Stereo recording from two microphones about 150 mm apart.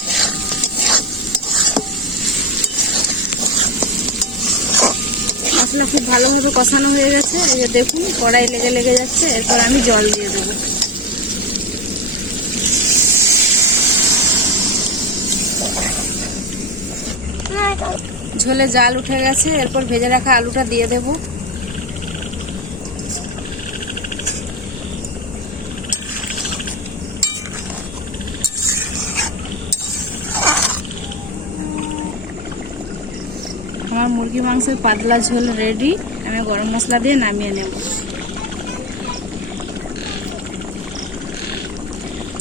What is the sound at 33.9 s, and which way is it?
A woman's voice, 60° right (ahead or behind).